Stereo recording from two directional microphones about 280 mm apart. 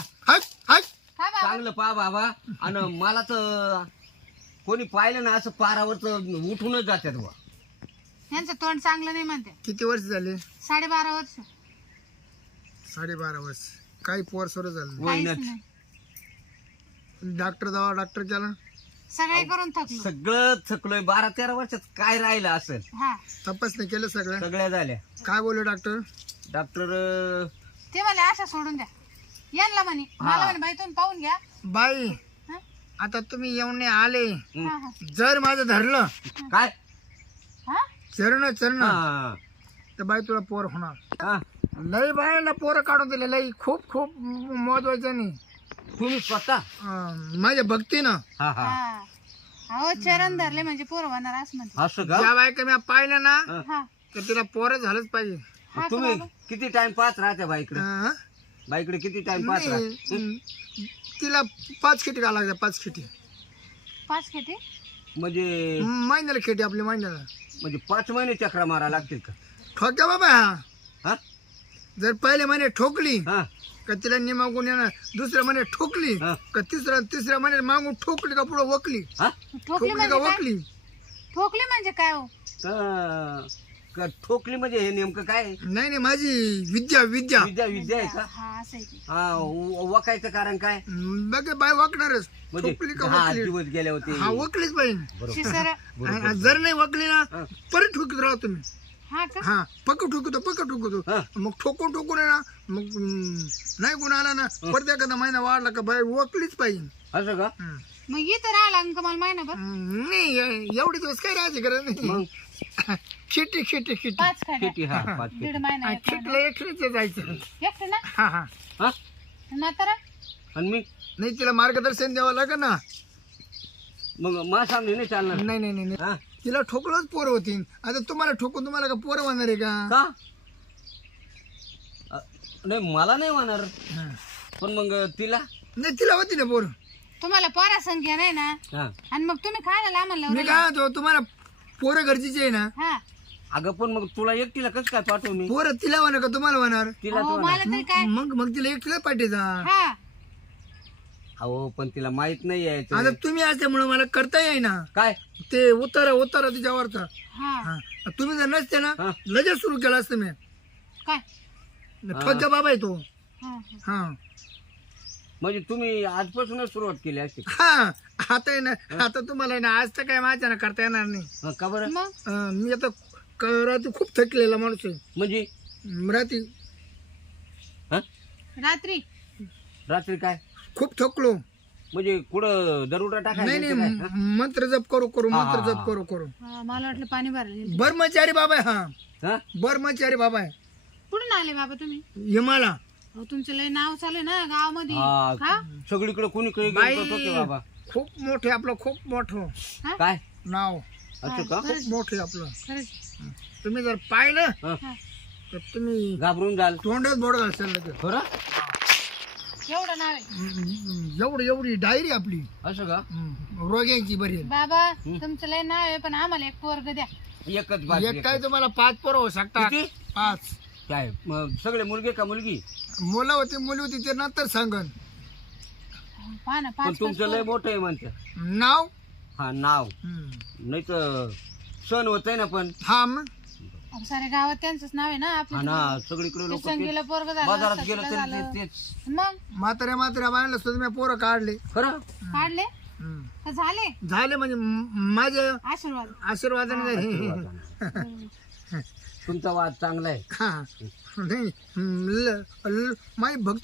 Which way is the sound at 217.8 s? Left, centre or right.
Left.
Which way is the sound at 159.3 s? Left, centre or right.
Centre.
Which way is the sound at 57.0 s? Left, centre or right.
Left.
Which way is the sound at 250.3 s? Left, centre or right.
Centre.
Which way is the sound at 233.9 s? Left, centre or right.
Centre.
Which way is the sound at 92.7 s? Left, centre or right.
Centre.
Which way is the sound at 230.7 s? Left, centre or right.
Centre.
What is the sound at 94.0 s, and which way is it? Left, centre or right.
A woman's voice, centre.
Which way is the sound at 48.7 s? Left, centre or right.
Centre.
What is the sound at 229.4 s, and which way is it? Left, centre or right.
Speech, centre.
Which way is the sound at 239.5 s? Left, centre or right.
Centre.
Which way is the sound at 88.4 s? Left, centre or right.
Centre.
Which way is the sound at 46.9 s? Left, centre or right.
Centre.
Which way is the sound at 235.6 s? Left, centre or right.
Centre.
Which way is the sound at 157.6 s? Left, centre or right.
Left.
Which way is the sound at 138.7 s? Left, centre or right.
Centre.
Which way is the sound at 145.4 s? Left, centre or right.
Centre.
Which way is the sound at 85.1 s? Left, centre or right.
Left.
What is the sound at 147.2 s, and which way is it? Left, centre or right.
A woman's voice, centre.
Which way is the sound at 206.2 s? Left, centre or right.
Centre.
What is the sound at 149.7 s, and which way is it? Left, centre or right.
A woman's voice, centre.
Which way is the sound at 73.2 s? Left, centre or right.
Centre.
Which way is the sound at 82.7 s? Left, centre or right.
Left.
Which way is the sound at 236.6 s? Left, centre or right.
Centre.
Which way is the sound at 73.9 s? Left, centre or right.
Centre.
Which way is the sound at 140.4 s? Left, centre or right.
Centre.